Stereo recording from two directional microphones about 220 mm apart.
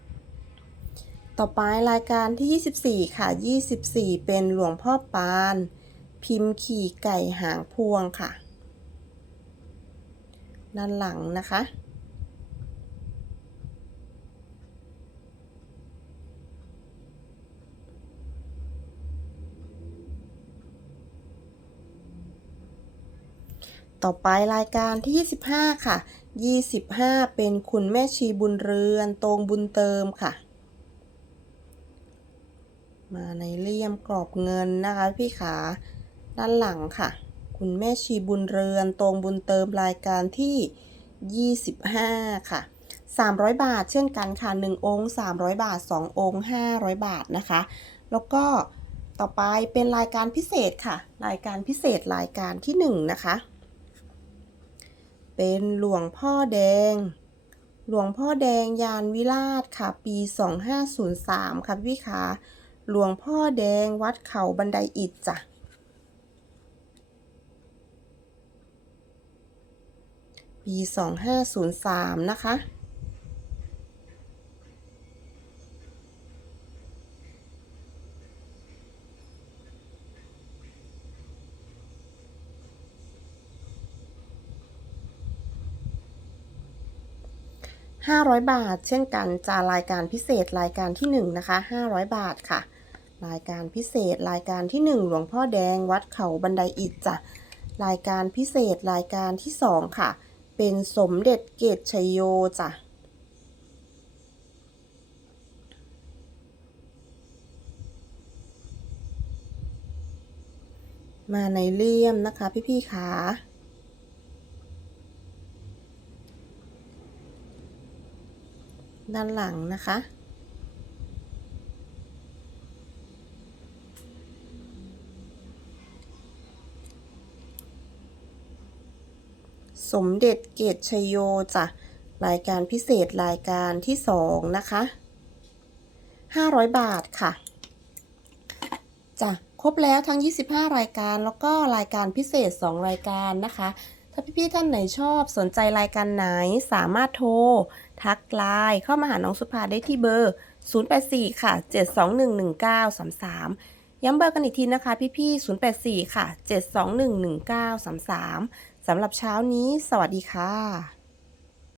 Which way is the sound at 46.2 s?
20° right (ahead or behind).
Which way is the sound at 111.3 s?
15° right (ahead or behind).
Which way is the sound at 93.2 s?
10° right (ahead or behind).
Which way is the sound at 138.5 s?
10° right (ahead or behind).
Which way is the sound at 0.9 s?
15° right (ahead or behind).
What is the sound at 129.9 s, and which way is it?
A woman's voice, 10° right (ahead or behind).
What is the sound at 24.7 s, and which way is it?
Speech, 10° right (ahead or behind).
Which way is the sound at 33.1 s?
15° right (ahead or behind).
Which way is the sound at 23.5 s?
10° right (ahead or behind).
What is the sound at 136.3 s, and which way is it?
A woman's voice, 15° right (ahead or behind).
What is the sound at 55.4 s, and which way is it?
Speech, 10° right (ahead or behind).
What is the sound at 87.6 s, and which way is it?
A woman's voice, 10° right (ahead or behind).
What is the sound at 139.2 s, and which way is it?
Speech, 15° right (ahead or behind).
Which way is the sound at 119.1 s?
15° right (ahead or behind).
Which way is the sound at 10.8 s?
15° right (ahead or behind).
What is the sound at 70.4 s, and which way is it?
A woman's voice, 10° right (ahead or behind).